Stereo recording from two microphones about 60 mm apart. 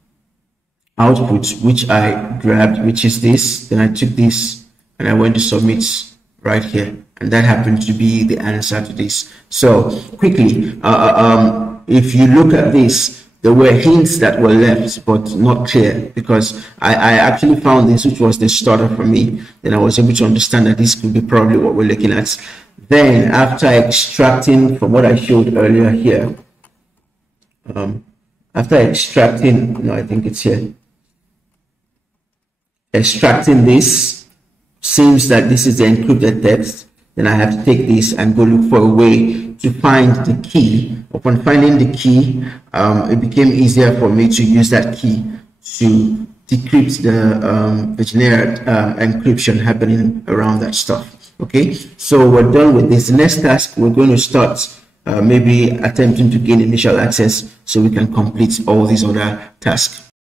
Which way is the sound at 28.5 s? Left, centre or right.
Centre.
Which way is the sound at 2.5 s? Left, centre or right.
Centre.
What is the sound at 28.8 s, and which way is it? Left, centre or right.
A man's voice, centre.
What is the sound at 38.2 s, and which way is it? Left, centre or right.
A man's voice, centre.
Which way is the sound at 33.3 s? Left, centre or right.
Centre.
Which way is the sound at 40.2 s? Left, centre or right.
Centre.